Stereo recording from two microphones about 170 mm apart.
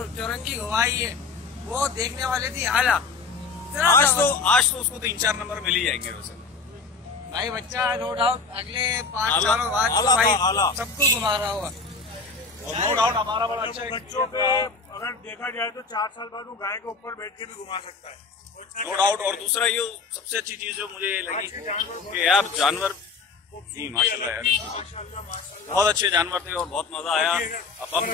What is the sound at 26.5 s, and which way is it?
Speech, 5° left (ahead or behind).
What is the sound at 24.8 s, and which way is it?
Speech, 40° left (ahead or behind).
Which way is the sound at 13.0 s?
25° right (ahead or behind).